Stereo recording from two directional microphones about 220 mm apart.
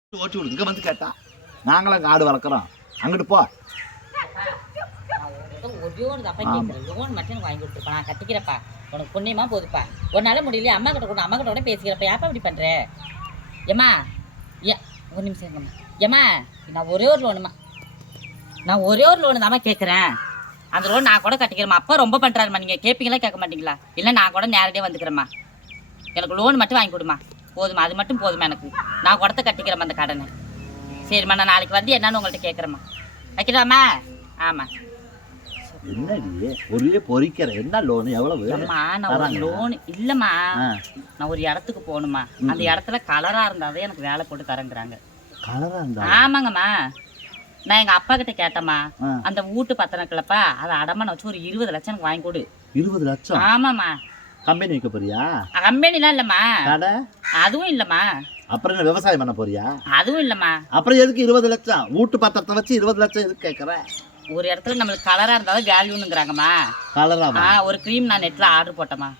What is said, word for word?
ஓட்டி விடு. இங்கே வந்து கேட்டா நாங்களும் அங்கே ஆடு வளர்க்குறோம், அங்கிட்டு போ. ஒரே ஒரு அப்பா கேட்குறேன், மட்டும் வாங்கி கொடுத்துருப்பா, நான் கட்டிக்கிறப்பா, உனக்கு புண்ணியமா போதுப்பா. ஒரு நாள் முடியலையே அம்மா கிட்ட கூட அம்மா கிட்ட கூட பேசிக்கிறப்ப ஏப்பா இப்படி பண்ணுற? ஏம்மா ஏ ஒரு நிமிஷம் இருக்கம்மா. ஏம்மா நான் ஒரே ஒரு லோனுமா, நான் ஒரே ஒரு லோனு தாம்மா கேட்குறேன். அந்த லோன் நான் கூட கட்டிக்கிறேம்மா. அப்பா ரொம்ப பண்ணுறாருமா, நீங்கள் கேட்பீங்களா கேட்க மாட்டீங்களா? இல்லை நான் கூட நேரடியாக வந்துக்கிறேம்மா. எனக்கு லோன் மட்டும் வாங்கி கொடுமா, போதுமா, அது மட்டும் போதுமா எனக்கு. நான் குடத்தை கட்டிக்கிறேம்மா அந்த கடனை. சரிம்மா, நான் நாளைக்கு வந்து என்னன்னு உங்கள்கிட்ட கேட்குறேம்மா. வைக்கலாமா? ஆமாம். என்னடி ஒரே பொறிக்கிற, என்ன லோன் எவ்வளவு? அம்மா நான் ஒரு லோன் இல்லைம்மா, நான் ஒரு இடத்துக்கு போகணுமா, அந்த இடத்துல கலராக இருந்தாலே எனக்கு வேலை போட்டு தரங்குறாங்க. கலராக இருந்தா? ஆமாங்கம்மா. நான் எங்கள் அப்பா கிட்ட கேட்டேம்மா, அந்த வீட்டு பத்திரம் இருக்குல்லப்பா, அதை அடமான வச்சு ஒரு இருபது லட்சம் எனக்கு வாங்கி கொடு. இருபது லட்சம்? ஆமாம்மா. கம்பெனி வைக்க போறியா? கம்பெனிலாம் இல்லைம்மா. கடை? அதுவும் இல்லைம்மா. அப்புறம் என்ன விவசாயம் பண்ண போறியா? அதுவும் இல்லைம்மா. அப்புறம் எதுக்கு இருபது லட்சம்? வீட்டு பத்திரத்தை வச்சு இருபது லட்சம் எதுக்கு கேட்குற? ஒரு இடத்துல நம்மளுக்கு கலராக இருந்தாலும் வேல்யூனுங்கிறாங்கம்மா. கலரா? ஆ, ஒரு க்ரீம் நான் நெட்டில் ஆர்டர் போட்டேம்மா,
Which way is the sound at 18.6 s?
20° right (ahead or behind).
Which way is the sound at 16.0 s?
25° right (ahead or behind).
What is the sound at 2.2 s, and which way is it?
Speech, 15° right (ahead or behind).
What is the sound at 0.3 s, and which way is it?
Speech, 5° right (ahead or behind).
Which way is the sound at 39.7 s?
5° right (ahead or behind).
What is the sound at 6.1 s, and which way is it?
A woman's voice, 25° right (ahead or behind).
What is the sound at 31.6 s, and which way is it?
A man's voice, 5° right (ahead or behind).